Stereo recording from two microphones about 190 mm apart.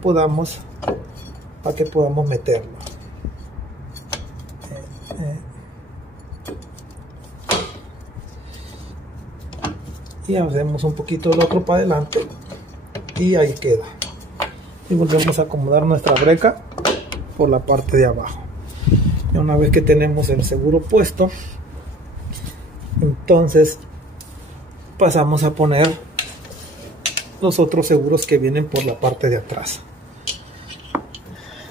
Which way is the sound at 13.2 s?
25° right (ahead or behind).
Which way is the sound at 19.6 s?
50° right (ahead or behind).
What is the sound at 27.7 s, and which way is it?
Speech, 50° right (ahead or behind).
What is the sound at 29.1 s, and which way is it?
Speech, 35° right (ahead or behind).